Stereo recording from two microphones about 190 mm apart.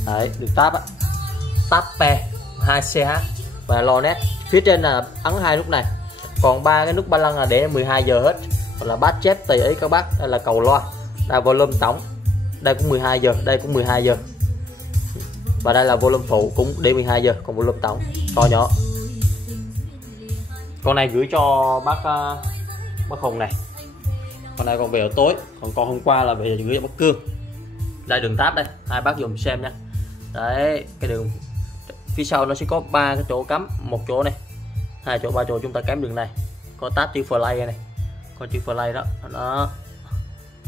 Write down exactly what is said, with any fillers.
Đấy, được tab ạ. Tab P hai C H và lo nét. Phía trên là ấn hai nút này. Còn ba cái nút ba lăng là để mười hai giờ hết. Hoặc là bát chép tùy ý các bác. Đây là cầu loa. Đây volume tổng. Đây cũng mười hai giờ, đây cũng mười hai giờ. Và đây là volume phụ cũng để mười hai giờ, còn volume tổng to nhỏ. Con này gửi cho bác uh, bác Hùng này. Con này còn về ở tối, còn con hôm qua là về gửi cho bác Cương. Đây đường tab đây, hai bác dùng xem nha. Đấy, cái đường phía sau nó sẽ có ba cái chỗ cắm, một chỗ này, hai chỗ, ba chỗ chúng ta cắm đường này. Có tab chữ play này, có chữ play đó. Đó.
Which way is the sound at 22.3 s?
25° right (ahead or behind).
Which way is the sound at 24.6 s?
50° left (ahead or behind).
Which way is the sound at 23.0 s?
10° right (ahead or behind).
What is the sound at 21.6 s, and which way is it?
Music, 10° right (ahead or behind).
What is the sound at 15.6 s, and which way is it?
Speech, 20° left (ahead or behind).